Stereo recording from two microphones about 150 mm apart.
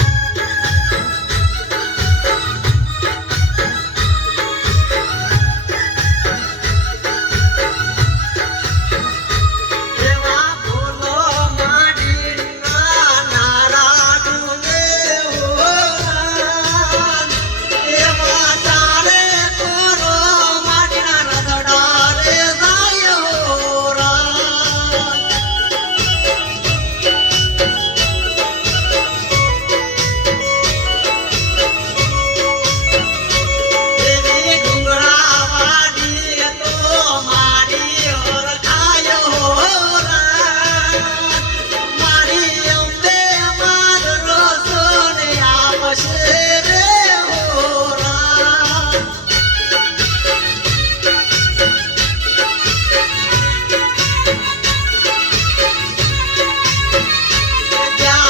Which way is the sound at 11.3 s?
90° right.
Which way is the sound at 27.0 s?
55° right (ahead or behind).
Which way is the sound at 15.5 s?
60° right (ahead or behind).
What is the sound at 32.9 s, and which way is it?
Music, 50° right (ahead or behind).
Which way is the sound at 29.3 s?
55° right (ahead or behind).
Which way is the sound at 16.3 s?
50° right (ahead or behind).